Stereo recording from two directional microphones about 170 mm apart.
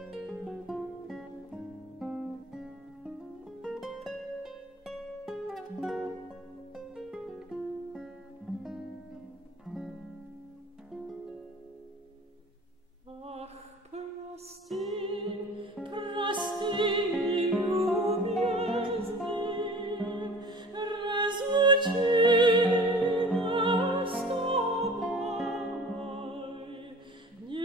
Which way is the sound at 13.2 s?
35° right (ahead or behind).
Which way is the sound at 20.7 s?
25° right (ahead or behind).